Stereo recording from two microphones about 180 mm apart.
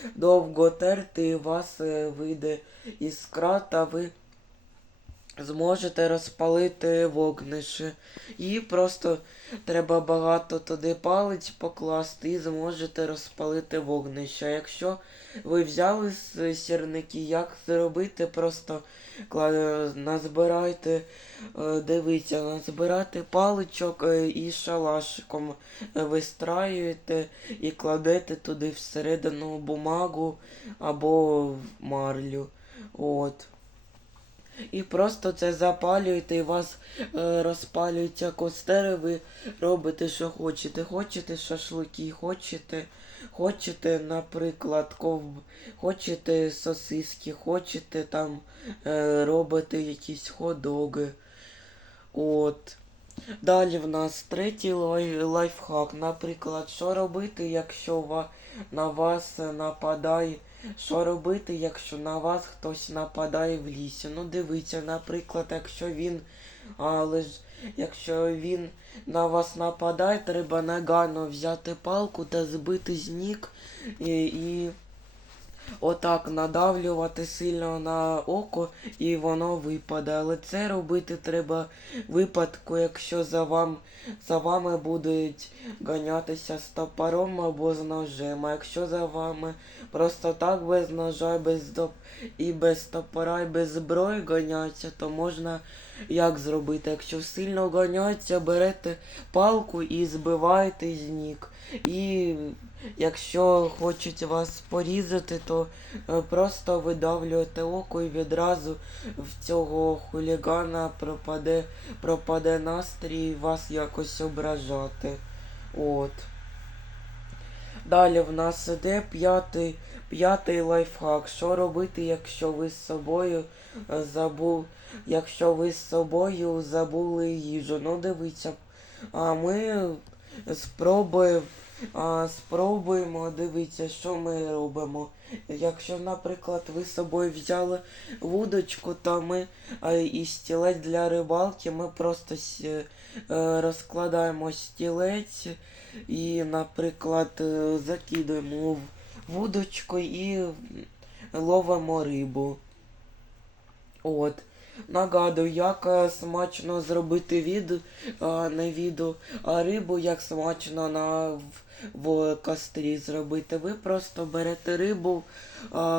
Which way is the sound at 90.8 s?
20° right (ahead or behind).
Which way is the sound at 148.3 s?
15° right (ahead or behind).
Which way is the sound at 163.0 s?
15° right (ahead or behind).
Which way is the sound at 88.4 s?
15° right (ahead or behind).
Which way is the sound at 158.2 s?
5° right (ahead or behind).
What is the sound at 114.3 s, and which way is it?
Speech, 10° left (ahead or behind).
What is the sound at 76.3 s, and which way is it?
Speech, 20° left (ahead or behind).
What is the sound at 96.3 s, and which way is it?
Speech, 10° right (ahead or behind).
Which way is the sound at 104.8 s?
10° right (ahead or behind).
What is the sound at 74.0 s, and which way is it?
Speech, 5° left (ahead or behind).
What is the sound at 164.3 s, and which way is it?
Speech, 15° left (ahead or behind).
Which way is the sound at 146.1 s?
10° left (ahead or behind).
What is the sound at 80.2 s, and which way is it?
Speech, 15° right (ahead or behind).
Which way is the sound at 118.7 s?
20° left (ahead or behind).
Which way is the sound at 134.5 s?
10° right (ahead or behind).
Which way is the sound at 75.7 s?
5° left (ahead or behind).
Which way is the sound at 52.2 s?
Centre (ahead or behind).